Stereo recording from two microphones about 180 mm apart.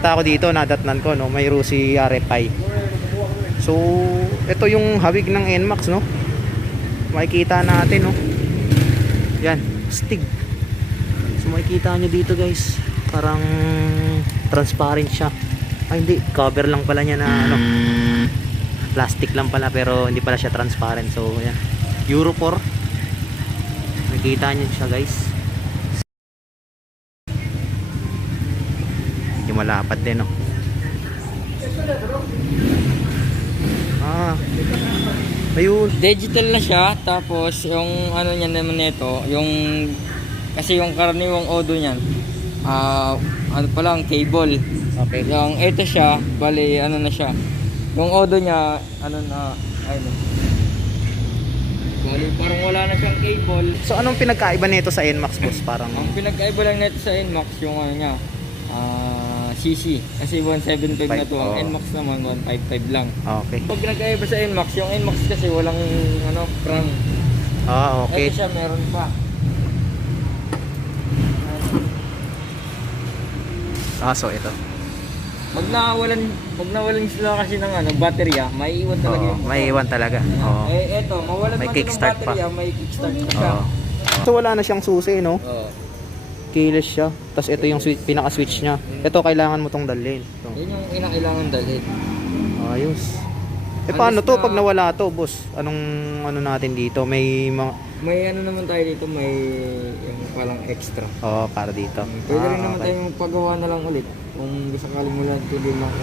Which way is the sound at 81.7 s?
10° left (ahead or behind).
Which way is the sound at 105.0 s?
45° right (ahead or behind).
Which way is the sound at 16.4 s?
Centre (ahead or behind).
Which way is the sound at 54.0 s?
10° left (ahead or behind).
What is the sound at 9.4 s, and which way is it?
Speech, centre (ahead or behind).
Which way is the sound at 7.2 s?
Centre (ahead or behind).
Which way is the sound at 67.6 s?
5° right (ahead or behind).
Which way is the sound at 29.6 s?
5° right (ahead or behind).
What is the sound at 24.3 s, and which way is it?
Speech, 10° right (ahead or behind).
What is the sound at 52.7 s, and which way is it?
Speech, 50° left (ahead or behind).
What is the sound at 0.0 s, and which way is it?
Speech, 10° left (ahead or behind).